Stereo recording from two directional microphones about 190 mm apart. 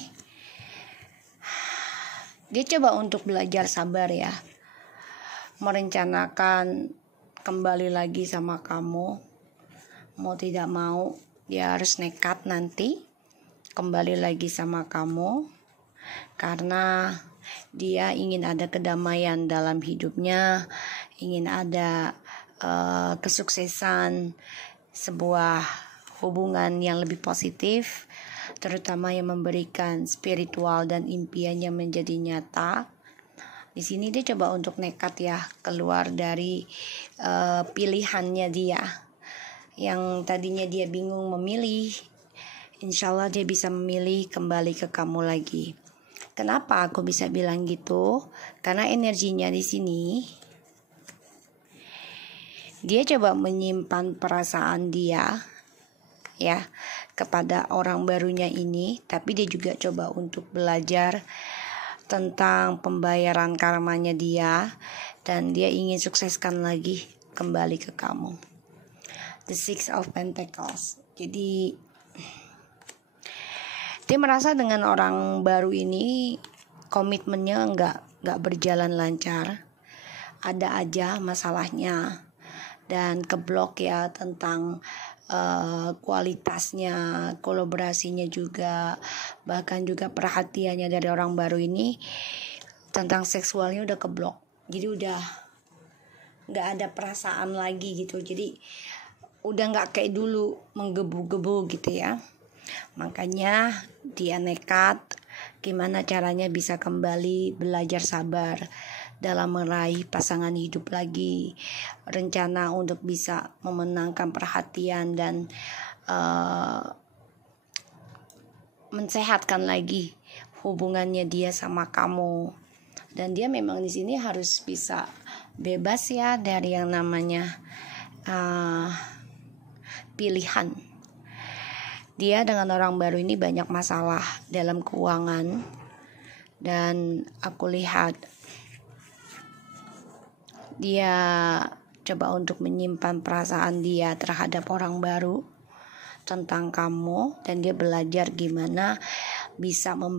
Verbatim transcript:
Dia coba untuk belajar sabar ya, merencanakan kembali lagi sama kamu. Mau tidak mau dia harus nekat nanti kembali lagi sama kamu, karena dia ingin ada kedamaian dalam hidupnya, ingin ada uh, kesuksesan, sebuah hubungan yang lebih positif, terutama yang memberikan spiritual dan impiannya menjadi nyata. Di sini dia coba untuk nekat ya, keluar dari uh, pilihannya dia yang tadinya dia bingung memilih. Insya Allah dia bisa memilih kembali ke kamu lagi. Kenapa aku bisa bilang gitu? Karena energinya di sini dia coba menyimpan perasaan dia ya kepada orang barunya ini, tapi dia juga coba untuk belajar tentang pembayaran karmanya dia, dan dia ingin sukseskan lagi kembali ke kamu. The Six of Pentacles. Jadi dia merasa dengan orang baru ini komitmennya nggak nggak berjalan lancar, ada aja masalahnya dan keblok ya tentang uh, kualitasnya, kolaborasinya juga, bahkan juga perhatiannya dari orang baru ini tentang seksualnya udah keblok. Jadi udah nggak ada perasaan lagi gitu. Jadi udah nggak kayak dulu menggebu-gebu gitu ya. Makanya dia nekat gimana caranya bisa kembali belajar sabar dalam meraih pasangan hidup lagi, rencana untuk bisa memenangkan perhatian dan uh, mensehatkan lagi hubungannya dia sama kamu. Dan dia memang di sini harus bisa bebas ya dari yang namanya uh, pilihan. Dia dengan orang baru ini banyak masalah dalam keuangan, dan aku lihat dia coba untuk menyimpan perasaan dia terhadap orang baru tentang kamu, dan dia belajar gimana bisa mem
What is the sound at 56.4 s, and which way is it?
Speech, 50° right (ahead or behind).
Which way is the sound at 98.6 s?
35° right (ahead or behind).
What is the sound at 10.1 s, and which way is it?
A woman's voice, 55° right (ahead or behind).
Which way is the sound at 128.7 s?
55° right (ahead or behind).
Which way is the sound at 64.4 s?
50° right (ahead or behind).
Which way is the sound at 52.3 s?
40° right (ahead or behind).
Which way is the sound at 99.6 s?
40° right (ahead or behind).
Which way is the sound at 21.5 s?
50° right (ahead or behind).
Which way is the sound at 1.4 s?
50° right (ahead or behind).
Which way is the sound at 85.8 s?
40° right (ahead or behind).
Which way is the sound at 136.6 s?
50° right (ahead or behind).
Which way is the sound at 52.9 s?
45° right (ahead or behind).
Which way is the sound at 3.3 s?
55° right (ahead or behind).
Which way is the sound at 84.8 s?
40° right (ahead or behind).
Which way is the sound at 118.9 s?
45° right (ahead or behind).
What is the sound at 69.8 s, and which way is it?
Speech, 45° right (ahead or behind).